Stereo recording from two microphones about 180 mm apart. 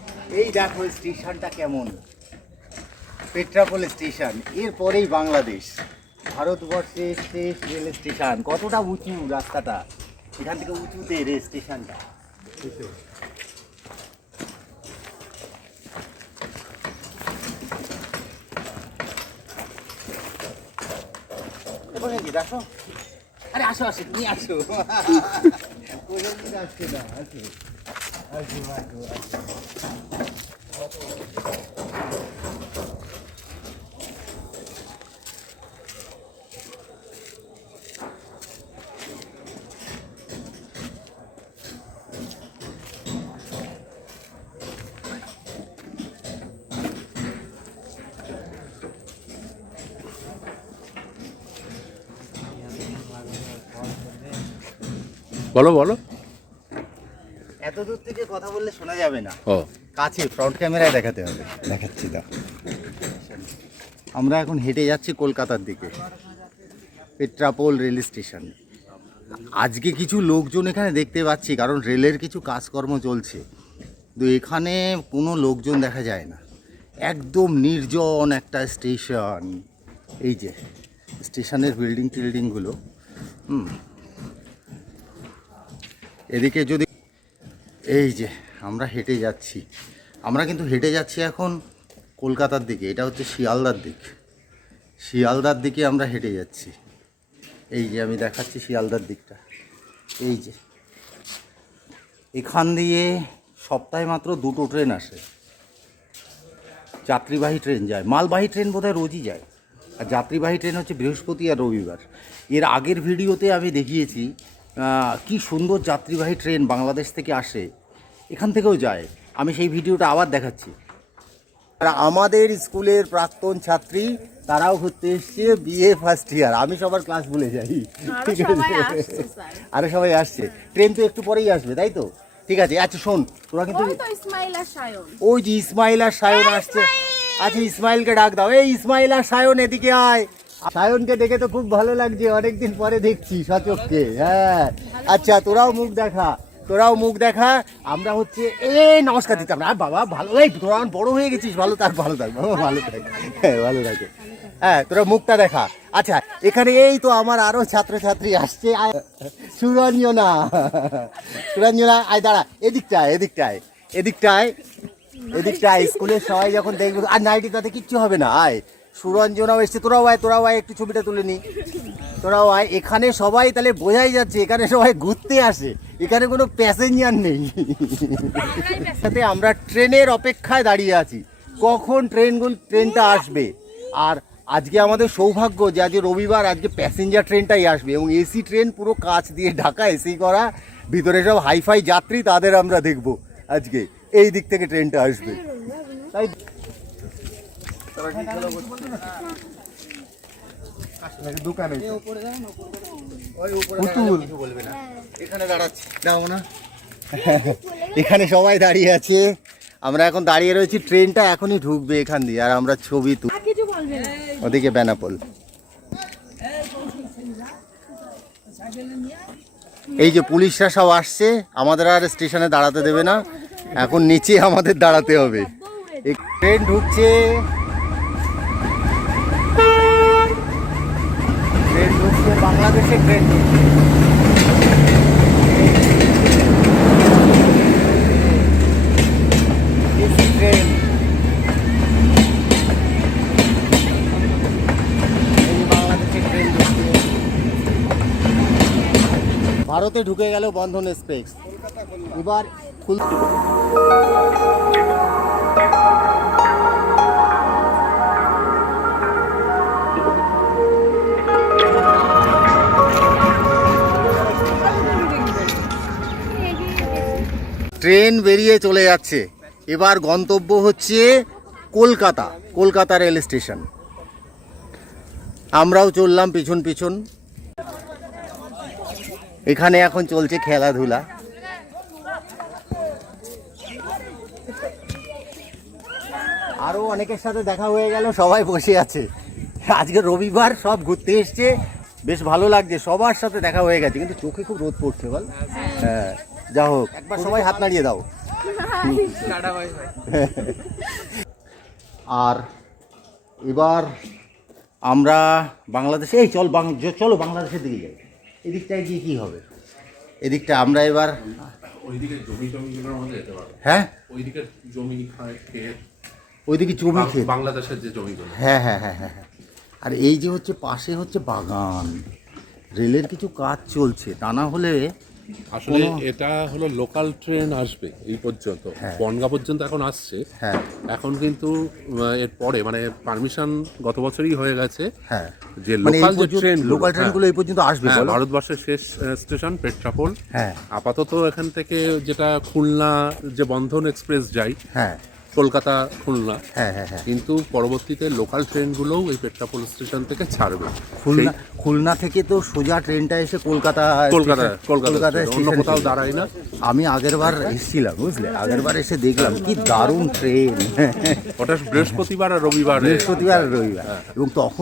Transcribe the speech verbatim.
এই দেখো স্টেশনটা কেমন, পেট্রাপোল স্টেশন, এরপরেই বাংলাদেশ। ভারতবর্ষের শেষ রেল স্টেশন। কতটা উঁচু রাস্তাটা, এখান থেকে উঁচুতে রেল স্টেশনটা। দেখো, আরে আসো আসো, তুমি আসো, আসছে না, আসো আসো আসো আসো। বলো বলো। এত দূর থেকে কথা বললে শোনা যাবে না, ও কাছে ফ্রন্ট ক্যামেরায় দেখাতে হবে। দেখাচ্ছি দাও। আমরা এখন হেঁটে যাচ্ছি কলকাতার দিকে, পেট্রাপোল রেল স্টেশন। আজকে কিছু লোকজন এখানে দেখতে পাচ্ছি, কারণ রেলের কিছু কাজকর্ম চলছে, তো এখানে কোনো লোকজন দেখা যায় না, একদম নির্জন একটা স্টেশন। এই যে স্টেশনের বিল্ডিং টিল্ডিংগুলো, হুম এদিকে যদি এই যে আমরা হেঁটে যাচ্ছি, আমরা কিন্তু হেঁটে যাচ্ছি এখন কলকাতার দিকে। এটা হচ্ছে শিয়ালদার দিক, শিয়ালদার দিকে আমরা হেঁটে যাচ্ছি। এই যে আমি দেখাচ্ছি শিয়ালদার দিকটা। এই যে এখান দিয়ে সপ্তাহে মাত্র দুটো ট্রেন আসে, যাত্রীবাহী ট্রেন যায়, মালবাহী ট্রেন বোধহয় রোজই যায়, আর যাত্রীবাহী ট্রেন হচ্ছে বৃহস্পতি আর রবিবার। এর আগের ভিডিওতে আমি দেখিয়েছি কি সুন্দর যাত্রীবাহী ট্রেন বাংলাদেশ থেকে আসে, এখান থেকেও যায়। আমি সেই ভিডিওটা আবার দেখাচ্ছি। আমাদের স্কুলের প্রাক্তন ছাত্রী, তারাও ঘুরতে এসছে, বিএ ফার্স্ট ইয়ার। আমি সবার ক্লাস ভুলে যাই, ঠিক আছে, আরো সবাই আসছে। ট্রেন তো একটু পরেই আসবে, তাই তো? ঠিক আছে। আচ্ছা শোন, তোরা কিন্তু ওই যে ইসমাইল আর সায়ন আসছে। আচ্ছা ইসমাইলকে ডাক দাও। এই ইসমাইল আর সায়ন এদিকে আয়। সায়নকে দেখে তো খুব ভালো লাগছে, অনেকদিন পরে দেখছি সচক্ষে। হ্যাঁ আচ্ছা, তোরাও মুখ দেখা, তোরাও মুখ দেখা। আমরা হচ্ছে এই নমস্কার দিতাম না বাবা, ভালো, এই তোরা বড় হয়ে গেছিস, ভালো থাক, ভালো থাক বাবা, ভালো থাক, হ্যাঁ ভালো থাকে। হ্যাঁ তোরা মুখটা দেখা। আচ্ছা এখানে এই তো আমার আরো ছাত্রছাত্রী আসছে। সুরঞ্জনা, সুরঞ্জনা আয় দাঁড়া, এদিকটায় এদিকটায় এদিকটায় এদিকটায় স্কুলের সবাই যখন দেখবে, আর নাইটি তাতে কিচ্ছু হবে না। আয়, সুরঞ্জনাও এসছে, তোরাও আয়, তোরাও আয়, একটু ছবিটা তুলে নি, তোরাও আয়। এখানে সবাই তাহলে বোঝাই যাচ্ছে এখানে সবাই ঘুরতে আসে, এখানে কোনো প্যাসেঞ্জার নেই। সাথে আমরা ট্রেনের অপেক্ষায় দাঁড়িয়ে আছি, কখন ট্রেনগুলো ট্রেনটা আসবে। আর আজকে আমাদের সৌভাগ্য যে আজকে রবিবার, আজকে প্যাসেঞ্জার ট্রেনটাই আসবে, এবং এসি ট্রেন পুরো কাচ দিয়ে ঢাকা, এসি করা, ভিতরে সব হাইফাই যাত্রী, তাদের আমরা দেখব আজকে। এই দিক থেকে ট্রেনটা আসবে, তাই নাকি দোকানে উপরে যাও না ওই উপরে কিছু বলবে না এখানে দাঁড়াচ্ছি যাও না এখানে সবাই দাঁড়িয়ে আছে আমরা এখন দাঁড়িয়ে রয়েছি ট্রেনটা এখনই ঢুকবে এখান দিয়ে আর আমরা ছবি তুল কিছু বলবে না ওদিকে বেনাপোল এই যে পুলিশরা সব আসছে আমাদের আর স্টেশনে দাঁড়াতে দেবে না এখন নিচে আমাদের দাঁড়াতে হবে ট্রেন ঢুকছে ট্রেন ঢুকছে বাংলাদেশের ট্রেন ঢুকছে ট্রেন বাংলাদেশের ট্রেন ঢুকছে ভারতে ঢুকে গেল বন্ধন এক্সপ্রেস এবার খুল ট্রেন বেরিয়ে চলে যাচ্ছে এবার গন্তব্য হচ্ছে কলকাতা কলকাতা রেল স্টেশন আমরাও চললাম পিছন পিছন এখানে এখন চলছে খেলাধুলা আরো অনেকের সাথে দেখা হয়ে গেল সবাই বসে আছে আজকে রবিবার সব ঘুরতে এসছে বেশ ভালো লাগছে সবার সাথে দেখা হয়ে গেছে কিন্তু চোখে খুব রোদ পড়ছে বল হ্যাঁ যা হোক একবার সবাই হাত নাড়িয়ে দাও আর এবার আমরা বাংলাদেশে এই চল চলো বাংলাদেশের দিকে যাই এদিকটায় গিয়ে কী হবে এদিকটা আমরা এবার ওইদিকে জমি জমিগুলোর মধ্যে যেতে পারবো হ্যাঁ ওইদিকে জমি খেয়ে ওইদিকে জমি খেয়ে বাংলাদেশের যে জমিগুলো হ্যাঁ হ্যাঁ হ্যাঁ হ্যাঁ হ্যাঁ আর এই যে হচ্ছে পাশে হচ্ছে বাগান রেলের কিছু কাজ চলছে তা না হলে আসলে এটা হলো লোকাল ট্রেন আসবে এই পর্যন্ত বনগাঁ পর্যন্ত এখন আসছে হ্যাঁ এখন কিন্তু এর পরে মানে পারমিশন গত বছরই হয়ে গেছে হ্যাঁ যে লোকাল যে ট্রেন লোকাল ট্রেনগুলো এই পর্যন্ত আসবে ভারতবর্ষের শেষ স্টেশন পেট্রাপোল হ্যাঁ আপাতত এখান থেকে যেটা খুলনা যে বন্ধন এক্সপ্রেস যায় হ্যাঁ কলকাতা খুলনা হ্যাঁ হ্যাঁ হ্যাঁ কিন্তু পরবর্তীতে লোকাল ট্রেনগুলোও এই পেট্রাপোল স্টেশন থেকে ছাড়বে খুলনা খুলনা থেকে তো সোজা ট্রেনটা এসে কলকাতা কলকাতা কলকাতায় অন্য কোথাও দাঁড়ায় না আমি আগেরবার এসেছিলাম বুঝলে আগেরবার এসে দেখলাম কি দারুণ ট্রেন ওটা বৃহস্পতিবার আর রবিবার বৃহস্পতিবার আর রবিবার এবং তখন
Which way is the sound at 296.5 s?
15° left (ahead or behind).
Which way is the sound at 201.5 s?
15° left (ahead or behind).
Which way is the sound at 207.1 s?
40° right (ahead or behind).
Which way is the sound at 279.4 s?
5° left (ahead or behind).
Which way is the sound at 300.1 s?
20° left (ahead or behind).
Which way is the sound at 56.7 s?
70° left (ahead or behind).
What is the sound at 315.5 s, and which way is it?
A man's voice, 15° right (ahead or behind).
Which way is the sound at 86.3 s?
5° right (ahead or behind).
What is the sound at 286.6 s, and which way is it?
A man's voice, 15° left (ahead or behind).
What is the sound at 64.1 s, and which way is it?
Speech, 10° left (ahead or behind).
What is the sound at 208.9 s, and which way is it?
Speech, 45° right (ahead or behind).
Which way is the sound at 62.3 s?
70° left (ahead or behind).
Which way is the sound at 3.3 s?
5° left (ahead or behind).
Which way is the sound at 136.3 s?
10° left (ahead or behind).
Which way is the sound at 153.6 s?
15° left (ahead or behind).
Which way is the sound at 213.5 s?
60° left (ahead or behind).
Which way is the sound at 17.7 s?
15° left (ahead or behind).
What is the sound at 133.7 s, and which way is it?
Speech, 15° left (ahead or behind).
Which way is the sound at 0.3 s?
10° left (ahead or behind).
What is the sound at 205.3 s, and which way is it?
Speech, 70° right (ahead or behind).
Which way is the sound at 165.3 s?
15° left (ahead or behind).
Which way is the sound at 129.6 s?
10° right (ahead or behind).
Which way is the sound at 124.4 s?
5° right (ahead or behind).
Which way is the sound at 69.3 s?
10° left (ahead or behind).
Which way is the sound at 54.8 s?
75° left (ahead or behind).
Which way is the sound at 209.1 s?
20° right (ahead or behind).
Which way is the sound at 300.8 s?
Centre (ahead or behind).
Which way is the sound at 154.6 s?
5° right (ahead or behind).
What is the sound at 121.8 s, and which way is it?
Speech, 15° right (ahead or behind).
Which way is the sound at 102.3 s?
10° left (ahead or behind).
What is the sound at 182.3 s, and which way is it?
A man's voice, 10° right (ahead or behind).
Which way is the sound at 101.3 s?
25° left (ahead or behind).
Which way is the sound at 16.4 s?
30° left (ahead or behind).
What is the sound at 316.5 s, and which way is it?
Speech, 5° left (ahead or behind).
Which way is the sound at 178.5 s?
45° left (ahead or behind).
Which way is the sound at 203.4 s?
60° right (ahead or behind).